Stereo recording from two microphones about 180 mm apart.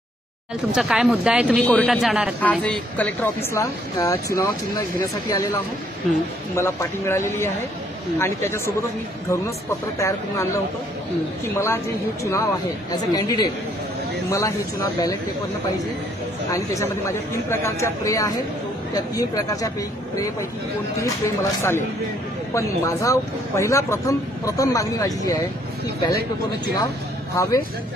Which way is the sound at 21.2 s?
15° left (ahead or behind).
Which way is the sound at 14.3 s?
15° left (ahead or behind).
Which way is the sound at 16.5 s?
20° left (ahead or behind).